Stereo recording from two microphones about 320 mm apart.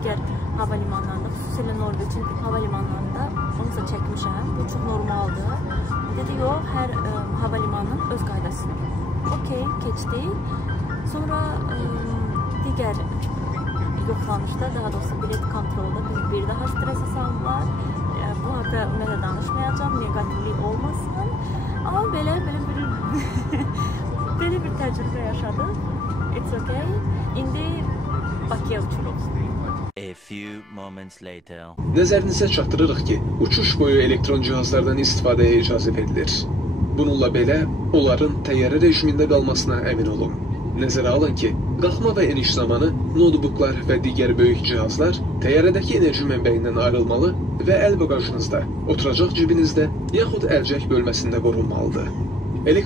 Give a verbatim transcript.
Digər havalimanlarında, xüsusilə Norveçin havalimanlarında onu da çəkmişəm. Bu çox normaldır. Dedi, yox, hər ə, havalimanın öz qaydasıdır. Okey, keçdik. Sonra ə, digər yoxlanışda, daha doğrusu bilet kontrolda biz bir daha stresa saldılar. Bu haqda ümumiyyətlə danışmayacağım, negativlik olmasın. Amma belə, belə bir belə bir təcrübə yaşadım. It's okay. İndi Bakıya uçuruq. A few moments later. Nəzərinizə çatdırırıq ki, uçuş boyu elektron cihazlardan istifadəyə icazə verilir. Bununla belə, onların təyyarə rejimində qalmasına əmin olun. Nəzərə alın ki, qalxma və eniş zamanı notebooklar və digər böyük cihazlar təyyarədəki enerji mənbəyindən ayrılmalı və əl bagajınızda, oturacaq cibinizdə, yaxud əlcək bölməsində qorunmalıdır.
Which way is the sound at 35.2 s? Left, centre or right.
Right.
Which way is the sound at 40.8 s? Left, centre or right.
Right.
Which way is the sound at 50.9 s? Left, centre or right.
Right.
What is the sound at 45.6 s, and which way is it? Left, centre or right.
Speech, right.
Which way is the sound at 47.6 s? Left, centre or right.
Right.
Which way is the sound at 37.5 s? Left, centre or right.
Right.